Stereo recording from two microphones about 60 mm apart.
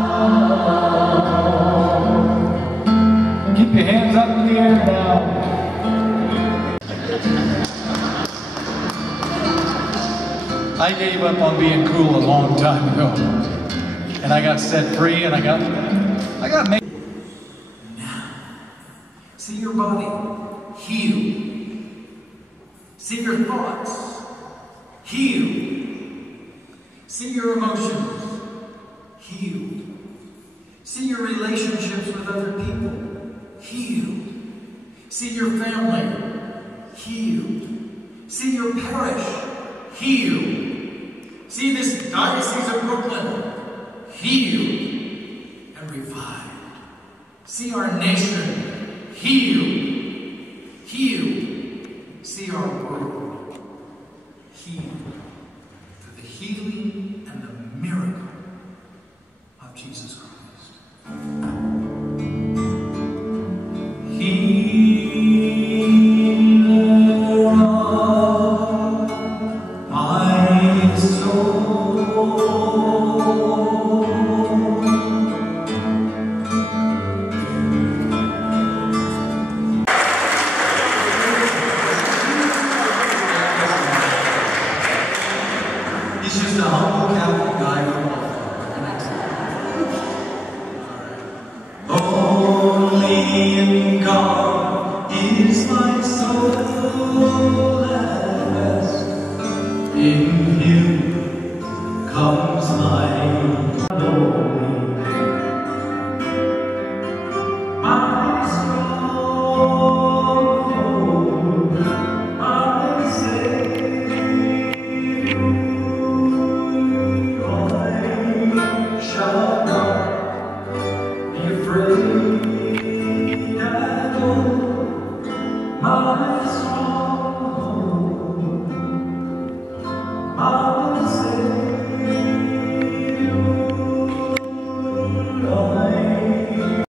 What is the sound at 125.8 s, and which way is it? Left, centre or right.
Music, left.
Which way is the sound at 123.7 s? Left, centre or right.
Left.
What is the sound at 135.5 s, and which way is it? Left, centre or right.
Music, left.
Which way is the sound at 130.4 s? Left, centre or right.
Left.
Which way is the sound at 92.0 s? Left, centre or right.
Centre.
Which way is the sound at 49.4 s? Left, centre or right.
Right.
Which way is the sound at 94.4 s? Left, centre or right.
Centre.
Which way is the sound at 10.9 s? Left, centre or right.
Right.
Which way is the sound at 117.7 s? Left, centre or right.
Left.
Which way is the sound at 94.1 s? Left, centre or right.
Right.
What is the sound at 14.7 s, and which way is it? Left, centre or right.
A man's voice, right.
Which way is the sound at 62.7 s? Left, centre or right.
Centre.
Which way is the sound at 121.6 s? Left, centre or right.
Left.